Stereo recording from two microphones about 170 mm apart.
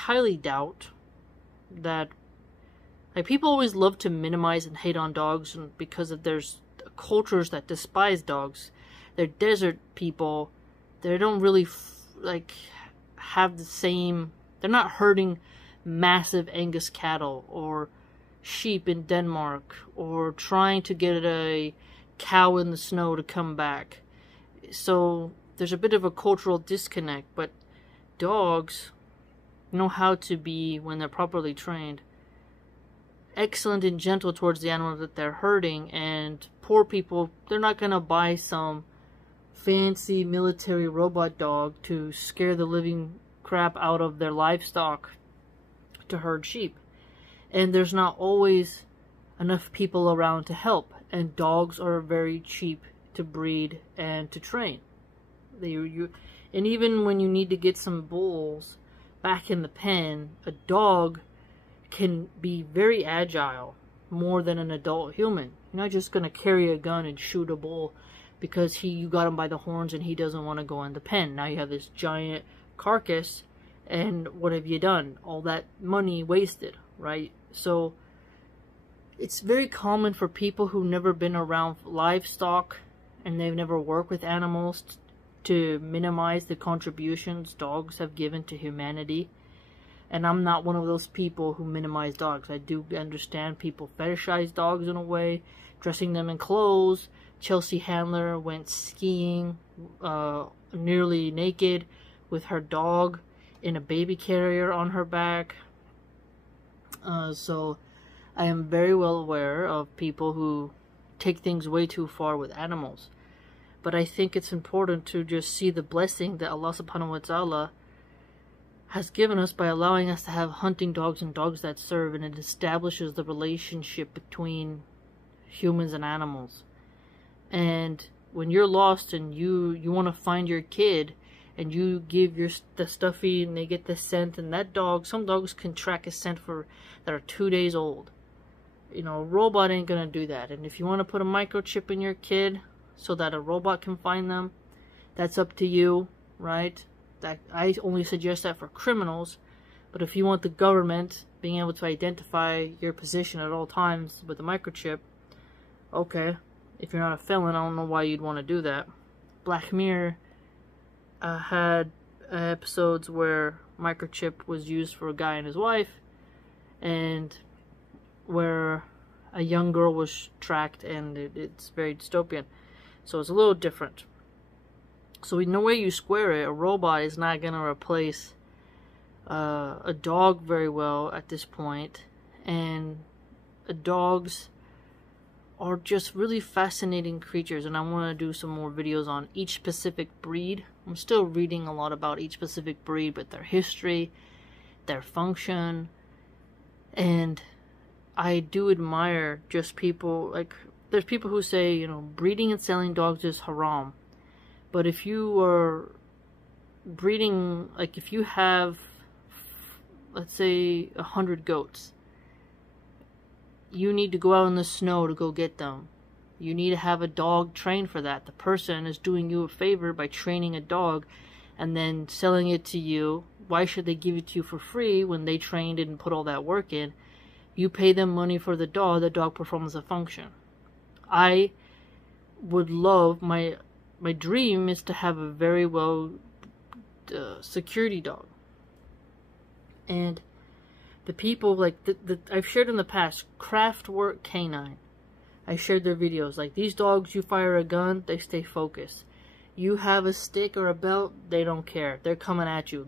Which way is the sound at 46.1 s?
10° right (ahead or behind).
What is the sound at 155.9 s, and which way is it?
Speech, 15° right (ahead or behind).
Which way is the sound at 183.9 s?
Centre (ahead or behind).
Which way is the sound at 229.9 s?
Centre (ahead or behind).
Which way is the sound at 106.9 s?
20° right (ahead or behind).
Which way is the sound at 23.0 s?
Centre (ahead or behind).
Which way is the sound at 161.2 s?
Centre (ahead or behind).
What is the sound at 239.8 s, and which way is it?
Speech, 15° right (ahead or behind).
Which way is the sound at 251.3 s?
5° right (ahead or behind).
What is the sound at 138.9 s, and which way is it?
Speech, 10° right (ahead or behind).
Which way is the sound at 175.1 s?
Centre (ahead or behind).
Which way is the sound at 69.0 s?
10° right (ahead or behind).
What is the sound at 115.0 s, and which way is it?
Speech, 5° right (ahead or behind).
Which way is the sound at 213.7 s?
5° right (ahead or behind).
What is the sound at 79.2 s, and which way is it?
Speech, 20° right (ahead or behind).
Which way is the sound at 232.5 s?
10° right (ahead or behind).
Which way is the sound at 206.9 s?
10° right (ahead or behind).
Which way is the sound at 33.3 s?
Centre (ahead or behind).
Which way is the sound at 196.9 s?
5° right (ahead or behind).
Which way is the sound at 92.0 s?
15° right (ahead or behind).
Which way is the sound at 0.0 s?
5° right (ahead or behind).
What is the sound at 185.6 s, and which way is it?
Speech, centre (ahead or behind).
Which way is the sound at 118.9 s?
10° right (ahead or behind).